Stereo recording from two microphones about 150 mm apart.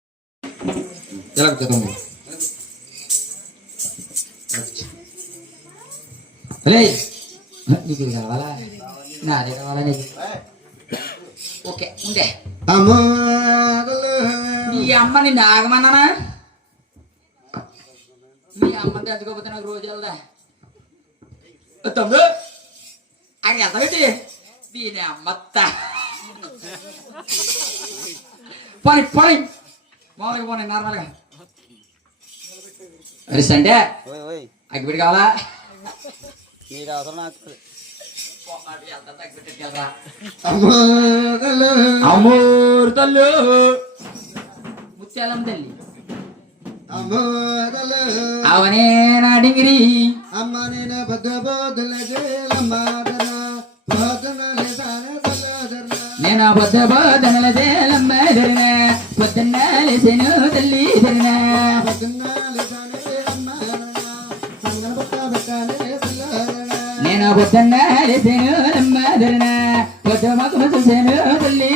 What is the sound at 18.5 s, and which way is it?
Speech, 40° right (ahead or behind).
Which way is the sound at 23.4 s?
35° right (ahead or behind).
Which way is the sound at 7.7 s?
40° right (ahead or behind).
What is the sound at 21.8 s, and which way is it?
A man's voice, 35° right (ahead or behind).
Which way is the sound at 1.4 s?
40° right (ahead or behind).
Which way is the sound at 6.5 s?
35° right (ahead or behind).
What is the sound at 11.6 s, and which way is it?
Music, 40° right (ahead or behind).